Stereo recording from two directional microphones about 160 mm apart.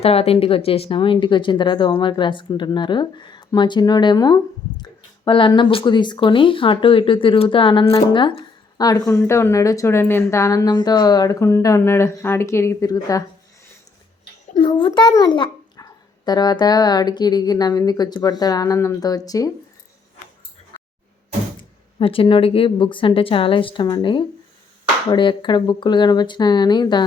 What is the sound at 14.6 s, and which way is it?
A child's voice, 30° left (ahead or behind).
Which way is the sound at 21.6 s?
35° left (ahead or behind).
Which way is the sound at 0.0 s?
40° left (ahead or behind).